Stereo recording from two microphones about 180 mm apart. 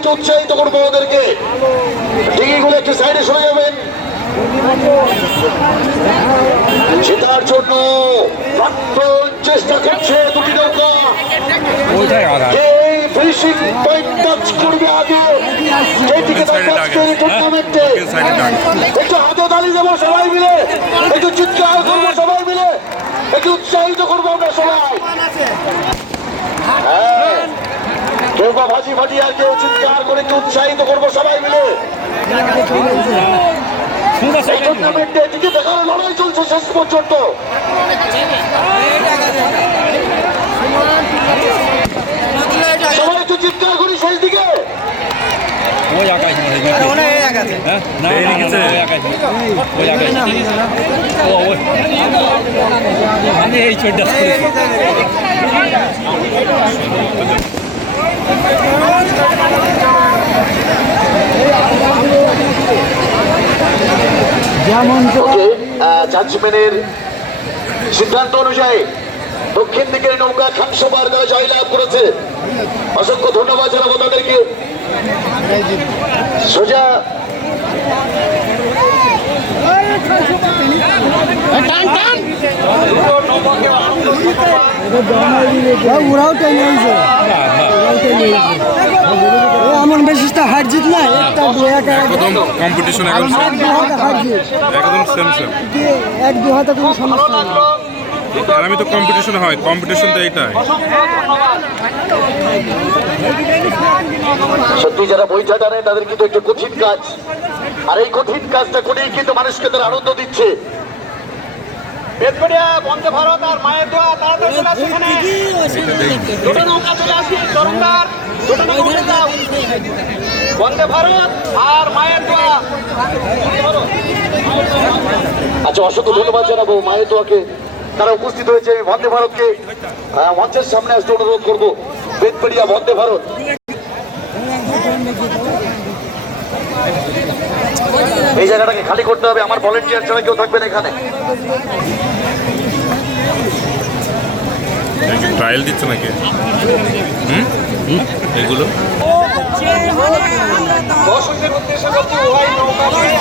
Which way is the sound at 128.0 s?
20° right (ahead or behind).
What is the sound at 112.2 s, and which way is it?
Speech, 25° right (ahead or behind).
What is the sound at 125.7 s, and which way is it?
Speech, 35° right (ahead or behind).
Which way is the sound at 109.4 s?
30° right (ahead or behind).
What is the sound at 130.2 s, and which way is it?
Speech, 40° right (ahead or behind).